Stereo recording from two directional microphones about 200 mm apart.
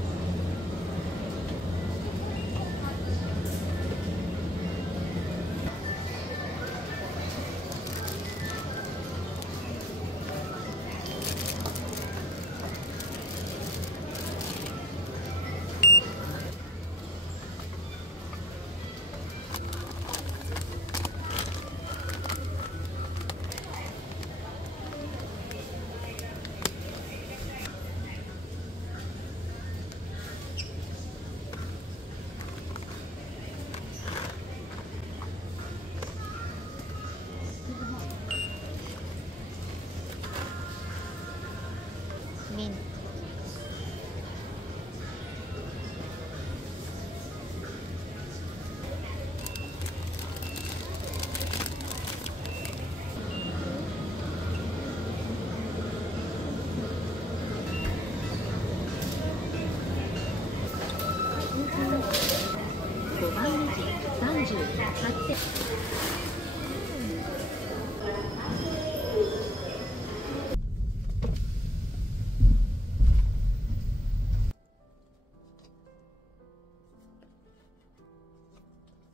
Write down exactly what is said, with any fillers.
Mint.ごばん時さんじゅうはちセンチ。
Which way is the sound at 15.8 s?
55° left (ahead or behind).